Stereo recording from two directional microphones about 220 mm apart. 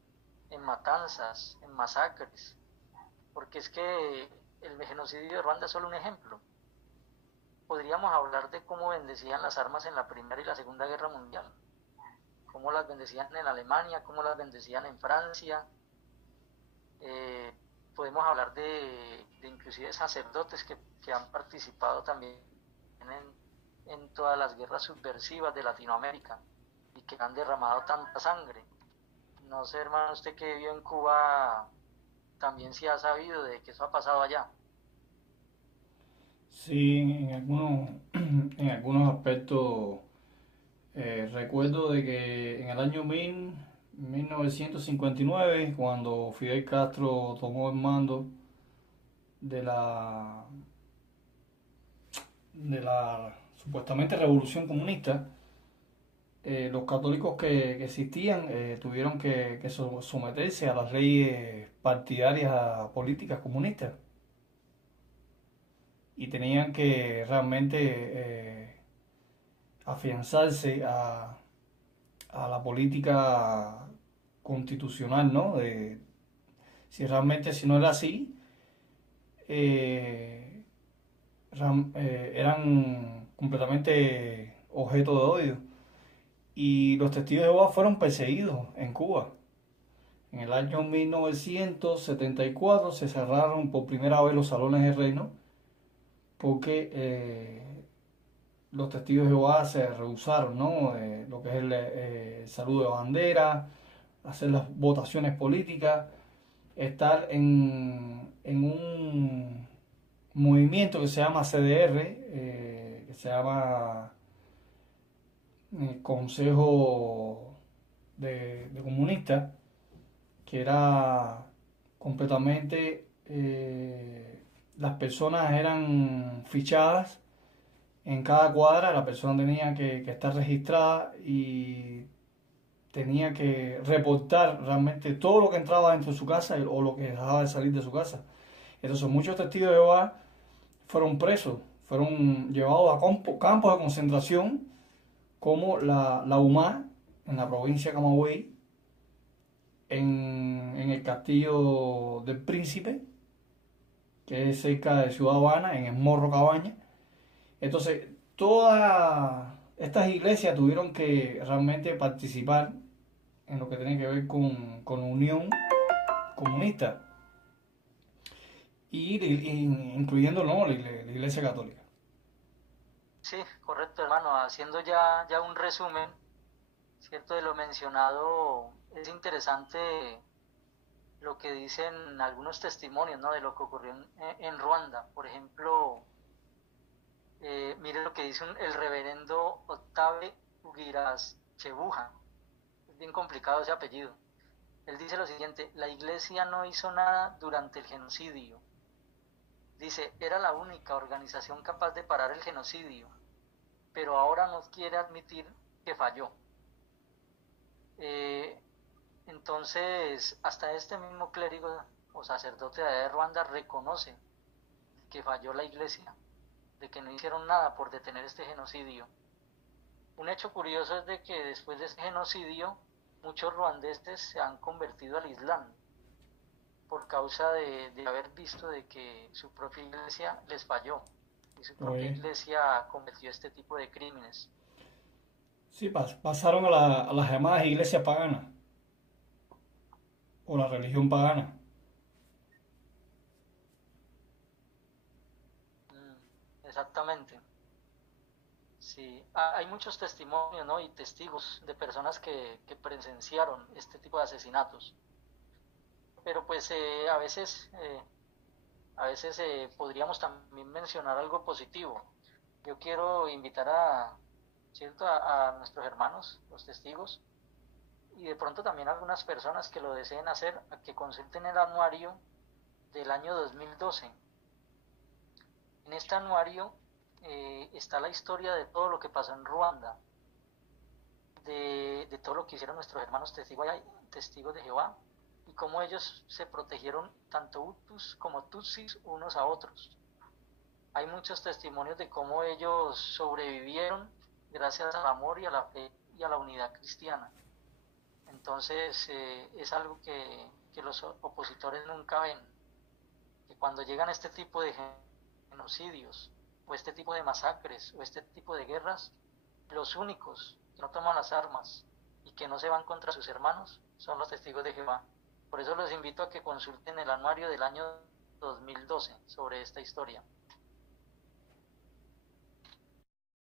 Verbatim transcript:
en matanzas, en masacres, porque es que el genocidio de Ruanda es solo un ejemplo. Podríamos hablar de cómo bendecían las armas en la Primera y la Segunda Guerra Mundial, cómo las bendecían en Alemania, cómo las bendecían en Francia. Eh, podemos hablar de, de inclusive sacerdotes que, que han participado también en, en todas las guerras subversivas de Latinoamérica y que han derramado tanta sangre. No sé, hermano, usted que vivió en Cuba, también sí ha sabido de que eso ha pasado allá. Sí, en algunos, en algunos aspectos eh, recuerdo de que en el año mil novecientos cincuenta y nueve, cuando Fidel Castro tomó el mando de la de la supuestamente revolución comunista, eh, los católicos que, que existían eh, tuvieron que, que someterse a las leyes partidarias políticas comunistas y tenían que realmente eh, afianzarse a, a la política constitucional, ¿no? De, si realmente, si no era así, eh, ram, eh, eran completamente objeto de odio. Y los testigos de Jehová fueron perseguidos en Cuba. En el año mil novecientos setenta y cuatro se cerraron por primera vez los salones de reino porque eh, los testigos de Jehová se rehusaron, ¿no? Eh, lo que es el, eh, el saludo de bandera, hacer las votaciones políticas, estar en, en un movimiento que se llama C D R, eh, que se llama eh, Consejo de, de Comunistas, que era completamente, eh, las personas eran fichadas. En cada cuadra la persona tenía que, que estar registrada y tenía que reportar realmente todo lo que entraba dentro de su casa o lo que dejaba de salir de su casa. Entonces muchos testigos de Jehová fueron presos, fueron llevados a campos de concentración como la, la U M A en la provincia de Camagüey, en, en el Castillo del Príncipe, que es cerca de Ciudad Habana, en el Morro Cabaña. Entonces, todas estas iglesias tuvieron que realmente participar en lo que tiene que ver con, con la Unión Comunista, y, y incluyendo, ¿no?, la, la Iglesia Católica. Sí, correcto, hermano. Haciendo ya, ya un resumen, cierto, de lo mencionado, es interesante lo que dicen algunos testimonios, ¿no?, de lo que ocurrió en, en Ruanda. Por ejemplo, eh, mire lo que dice un, el reverendo Octave Ugiraschebuja. Es bien complicado ese apellido. Él dice lo siguiente: la iglesia no hizo nada durante el genocidio. Dice, era la única organización capaz de parar el genocidio, pero ahora no quiere admitir que falló. Eh, entonces, hasta este mismo clérigo o sacerdote de Ruanda reconoce que falló la iglesia, de que no hicieron nada por detener este genocidio. Un hecho curioso es de que después de este genocidio, muchos ruandeses se han convertido al Islam por causa de, de haber visto de que su propia iglesia les falló y su propia Oye. iglesia cometió este tipo de crímenes. Sí, pasaron a, la, a las llamadas iglesias paganas o la religión pagana. Mm, exactamente. Sí, hay muchos testimonios, ¿no?, y testigos de personas que, que presenciaron este tipo de asesinatos. Pero pues eh, a veces, eh, a veces eh, podríamos también mencionar algo positivo. Yo quiero invitar a, ¿cierto?, a, a nuestros hermanos, los testigos, y de pronto también a algunas personas que lo deseen hacer, a que consulten el anuario del año dos mil doce. En este anuario eh, está la historia de todo lo que pasó en Ruanda, de, de todo lo que hicieron nuestros hermanos testigos, testigos de Jehová, y cómo ellos se protegieron tanto Hutus como Tutsis unos a otros. Hay muchos testimonios de cómo ellos sobrevivieron gracias al amor y a la fe y a la unidad cristiana. Entonces eh, es algo que, que los opositores nunca ven, que cuando llegan este tipo de genocidios o este tipo de masacres o este tipo de guerras, los únicos que no toman las armas y que no se van contra sus hermanos son los testigos de Jehová. Por eso los invito a que consulten el anuario del año dos mil doce sobre esta historia.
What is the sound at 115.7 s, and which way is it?
Speech, 25° right (ahead or behind).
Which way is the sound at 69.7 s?
30° right (ahead or behind).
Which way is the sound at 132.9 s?
30° right (ahead or behind).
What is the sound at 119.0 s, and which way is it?
Speech, 30° right (ahead or behind).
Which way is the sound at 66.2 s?
30° right (ahead or behind).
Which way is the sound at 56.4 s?
25° right (ahead or behind).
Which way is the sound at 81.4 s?
25° right (ahead or behind).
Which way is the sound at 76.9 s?
30° right (ahead or behind).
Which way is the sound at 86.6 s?
30° right (ahead or behind).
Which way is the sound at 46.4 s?
25° right (ahead or behind).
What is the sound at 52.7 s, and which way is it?
Speech, 35° right (ahead or behind).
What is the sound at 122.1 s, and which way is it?
Speech, 30° right (ahead or behind).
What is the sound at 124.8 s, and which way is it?
Speech, 30° right (ahead or behind).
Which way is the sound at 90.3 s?
30° right (ahead or behind).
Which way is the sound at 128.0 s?
30° right (ahead or behind).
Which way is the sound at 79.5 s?
30° right (ahead or behind).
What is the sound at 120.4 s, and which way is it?
Speech, 30° right (ahead or behind).